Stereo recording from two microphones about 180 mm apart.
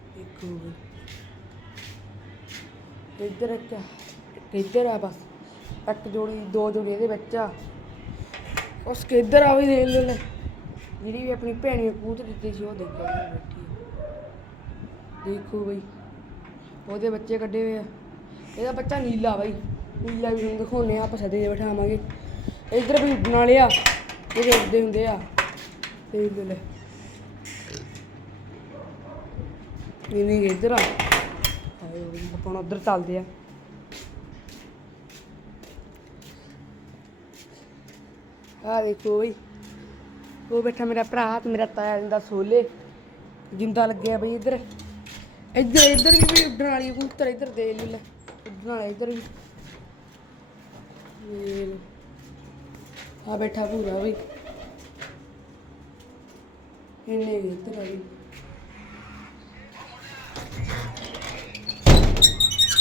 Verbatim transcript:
ਦੇਖੋ ਇੱਧਰ ਇੱਕ ਇੱਧਰ ਆ ਬਸ ਇੱਕ ਜੋੜੀ ਦੋ ਜੋੜੀ ਇਹਦੇ ਵਿੱਚ ਆ ਉਸ ਕੇ ਇੱਧਰ ਆ ਵੀ ਦੇਖ ਲੈ ਜਿਹੜੀ ਵੀ ਆਪਣੀ ਭੈਣੀ ਕਬੂਤਰ ਦਿੱਤੀ ਸੀ ਉਹ ਦੇਖੋ ਬੈਠੀ ਦੇਖੋ ਬਈ ਉਹਦੇ ਬੱਚੇ ਕੱਢੇ ਹੋਏ ਆ ਇਹਦਾ ਬੱਚਾ ਨੀਲਾ ਬਾਈ ਨੀਲਾ ਵੀ ਹੁਣ ਦਿਖਾਉਂਦੇ ਆ ਆਪਾਂ ਸੱਦੇ ਜੇ ਬਿਠਾਵਾਂਗੇ ਇੱਧਰ ਵੀ ਉੱਡਣ ਵਾਲੇ ਆ ਜਿਹੜੇ ਉੱਡਦੇ ਹੁੰਦੇ ਆ ਦੇਖ ਲੈ ਇਹਨੇ ਇੱਧਰ ਆ ਆਪਾਂ ਉੱਧਰ ਚੱਲਦੇ ਆ ਆ ਦੇਖੋ ਬਈ ਉਹ ਬੈਠਾ ਮੇਰਾ ਭਰਾ ਤੇ ਮੇਰਾ ਤਾਇਆ ਜਿੰਦਾ ਸੋਲੇ ਜਿੰਦਾ ਲੱਗਿਆ ਬਈ ਇੱਧਰ ਇੱਧਰ ਇੱਧਰ ਵੀ ਉੱਡਣ ਵਾਲੀ ਕਬੂਤਰ ਇੱਧਰ ਦੇ ਲੈ ਉੱਡਣ ਵਾਲਾ ਇੱਧਰ ਵੀ ਆ ਬੈਠਾ ਪੂਰਾ ਬਈ ਇਹਨੇ ਇੱਧਰ ਆ ਗਈ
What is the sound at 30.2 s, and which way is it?
Speech, 55° left (ahead or behind).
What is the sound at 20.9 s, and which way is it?
Speech, 30° left (ahead or behind).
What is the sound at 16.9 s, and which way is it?
Speech, 5° left (ahead or behind).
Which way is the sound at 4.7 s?
35° left (ahead or behind).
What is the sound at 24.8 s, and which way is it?
Speech, 45° left (ahead or behind).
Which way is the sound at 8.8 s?
45° left (ahead or behind).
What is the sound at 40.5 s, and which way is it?
A woman's voice, 15° left (ahead or behind).